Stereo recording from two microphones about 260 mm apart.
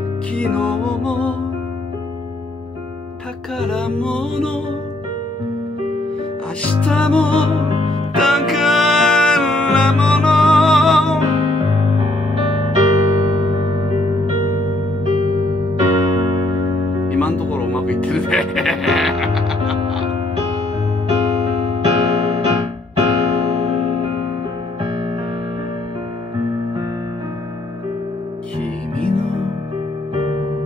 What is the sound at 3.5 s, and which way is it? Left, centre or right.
Music, centre.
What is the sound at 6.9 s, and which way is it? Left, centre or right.
Music, centre.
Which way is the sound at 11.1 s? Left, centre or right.
Right.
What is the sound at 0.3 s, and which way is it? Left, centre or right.
Music, centre.